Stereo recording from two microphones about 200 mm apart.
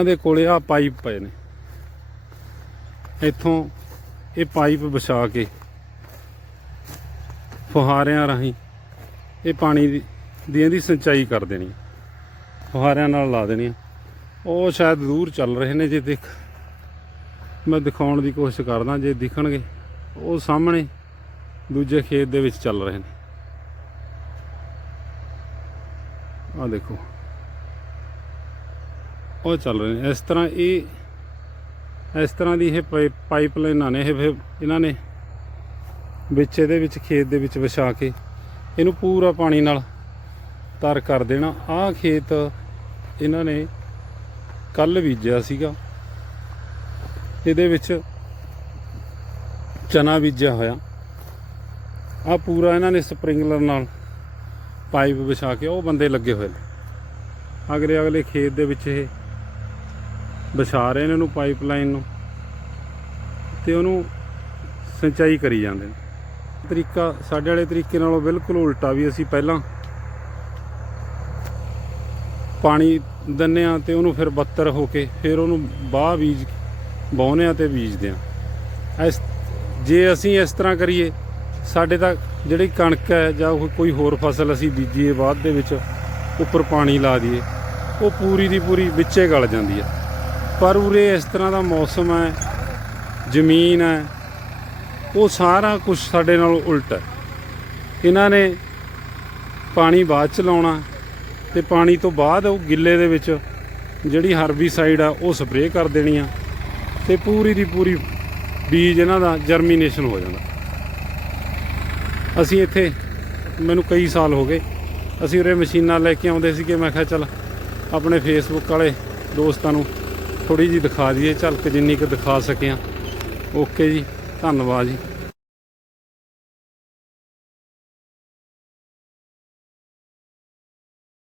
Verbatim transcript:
ਦੇ ਕੋਲੇ ਆ ਪਾਈਪ ਪਏ ਨੇ, ਇੱਥੋਂ ਇਹ ਪਾਈਪ ਵਿਛਾ ਕੇ ਫੁਹਾਰਿਆਂ ਰਾਹੀਂ ਇਹ ਪਾਣੀ ਦੀ ਦੀ ਇਹਦੀ ਸਿੰਚਾਈ ਕਰ ਦੇਣੀ, ਫੁਹਾਰਿਆਂ ਨਾਲ ਲਾ ਦੇਣੀ। ਉਹ ਸ਼ਾਇਦ ਦੂਰ ਚੱਲ ਰਹੇ ਨੇ, ਜੇ ਦੇਖ ਮੈਂ ਦਿਖਾਉਣ ਦੀ ਕੋਸ਼ਿਸ਼ ਕਰਦਾ, ਜੇ ਦਿਖਣਗੇ ਉਹ ਸਾਹਮਣੇ ਦੂਜੇ ਖੇਤ ਦੇ ਵਿੱਚ ਚੱਲ ਰਹੇ ਨੇ। ਆਹ ਦੇਖੋ ਉਹ ਚੱਲ ਰਹੇ ਨੇ। ਇਸ ਤਰ੍ਹਾਂ ਇਹ ਇਸ ਤਰ੍ਹਾਂ ਦੀ ਇਹ ਪਾਈਪ ਲਾਈਨਾਂ ਨੇ, ਇਹ ਫਿਰ ਇਹਨਾਂ ਨੇ ਵਿੱਚ ਇਹਦੇ ਵਿੱਚ ਖੇਤ ਦੇ ਵਿੱਚ ਵਿਛਾ ਕੇ ਇਹਨੂੰ ਪੂਰਾ ਪਾਣੀ ਨਾਲ ਤਰ ਕਰ ਦੇਣਾ। ਆਹ ਖੇਤ ਇਹਨਾਂ ਨੇ ਕੱਲ੍ਹ ਬੀਜਿਆ ਸੀਗਾ, ਇਹਦੇ ਵਿੱਚ ਚਨਾ ਬੀਜਿਆ ਹੋਇਆ। ਆਹ ਪੂਰਾ ਇਹਨਾਂ ਨੇ ਸਪਰਿੰਕਲਰ ਨਾਲ ਪਾਈਪ ਵਿਛਾ ਕੇ, ਉਹ ਬੰਦੇ ਲੱਗੇ ਹੋਏ ਨੇ ਅਗਲੇ ਅਗਲੇ ਖੇਤ ਦੇ ਵਿੱਚ ਇਹ ਵਿਛਾ ਰਹੇ ਨੇ ਇਹਨੂੰ ਪਾਈਪ ਲਾਈਨ ਨੂੰ, ਅਤੇ ਉਹਨੂੰ ਸਿੰਚਾਈ ਕਰੀ ਜਾਂਦੇ ਨੇ। ਤਰੀਕਾ ਸਾਡੇ ਵਾਲੇ ਤਰੀਕੇ ਨਾਲੋਂ ਬਿਲਕੁਲ ਉਲਟਾ, ਵੀ ਅਸੀਂ ਪਹਿਲਾਂ ਪਾਣੀ ਦਿੰਦੇ ਹਾਂ ਅਤੇ ਉਹਨੂੰ ਫਿਰ ਬੱਤਰ ਹੋ ਕੇ ਫਿਰ ਉਹਨੂੰ ਬਾਹ ਬੀਜ ਵਾਹੁੰਦੇ ਹਾਂ ਅਤੇ ਬੀਜਦੇ ਹਾਂ। ਇਸ ਜੇ ਅਸੀਂ ਇਸ ਤਰ੍ਹਾਂ ਕਰੀਏ, ਸਾਡੇ ਤਾਂ ਜਿਹੜੀ ਕਣਕ ਹੈ ਜਾਂ ਕੋਈ ਹੋਰ ਫਸਲ ਅਸੀਂ ਬੀਜੀਏ ਬਾਅਦ ਦੇ ਵਿੱਚ ਉੱਪਰ ਪਾਣੀ ਲਾ ਦਈਏ, ਉਹ ਪੂਰੀ ਦੀ ਪੂਰੀ ਵਿੱਚੇ ਗਲ ਜਾਂਦੀ ਹੈ। ਪਰ ਉਰੇ ਇਸ ਤਰ੍ਹਾਂ ਦਾ ਮੌਸਮ ਹੈ, ਜ਼ਮੀਨ ਹੈ, ਉਹ ਸਾਰਾ ਕੁਛ ਸਾਡੇ ਨਾਲ ਉਲਟ ਹੈ। ਇਹਨਾਂ ਨੇ ਪਾਣੀ ਬਾਅਦ 'ਚ ਲਾਉਣਾ, ਅਤੇ ਪਾਣੀ ਤੋਂ ਬਾਅਦ ਉਹ ਗਿੱਲੇ ਦੇ ਵਿੱਚ ਜਿਹੜੀ ਹਰਬੀਸਾਈਡ ਆ ਉਹ ਸਪਰੇਅ ਕਰ ਦੇਣੀ ਆ, ਅਤੇ ਪੂਰੀ ਦੀ ਪੂਰੀ ਬੀਜ ਇਹਨਾਂ ਦਾ ਜਰਮੀਨੇਸ਼ਨ ਹੋ ਜਾਂਦਾ। ਅਸੀਂ ਇੱਥੇ ਮੈਨੂੰ ਕਈ ਸਾਲ ਹੋ ਗਏ, ਅਸੀਂ ਉਰੇ ਮਸ਼ੀਨਾਂ ਲੈ ਕੇ ਆਉਂਦੇ ਸੀਗੇ। ਮੈਂ ਕਿਹਾ ਚੱਲ ਆਪਣੇ ਫੇਸਬੁੱਕ ਵਾਲੇ ਦੋਸਤਾਂ ਨੂੰ ਥੋੜ੍ਹੀ ਜਿਹੀ ਦਿਖਾ ਦਈਏ, ਝਲਕ ਜਿੰਨੀ ਕੁ ਦਿਖਾ ਸਕੇ ਹਾਂ। ਓਕੇ ਜੀ, ਧੰਨਵਾਦ ਜੀ।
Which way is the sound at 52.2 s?
5° left (ahead or behind).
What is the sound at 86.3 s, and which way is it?
Speech, 5° right (ahead or behind).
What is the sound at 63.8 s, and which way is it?
Speech, 5° left (ahead or behind).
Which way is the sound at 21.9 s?
Centre (ahead or behind).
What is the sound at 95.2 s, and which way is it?
Speech, centre (ahead or behind).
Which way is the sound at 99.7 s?
5° left (ahead or behind).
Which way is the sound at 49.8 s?
10° left (ahead or behind).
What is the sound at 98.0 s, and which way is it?
Speech, 5° left (ahead or behind).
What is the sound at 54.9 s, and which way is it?
Speech, centre (ahead or behind).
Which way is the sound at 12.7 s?
5° right (ahead or behind).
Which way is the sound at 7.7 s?
10° left (ahead or behind).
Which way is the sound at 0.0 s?
5° left (ahead or behind).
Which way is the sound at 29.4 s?
Centre (ahead or behind).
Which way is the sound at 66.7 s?
5° right (ahead or behind).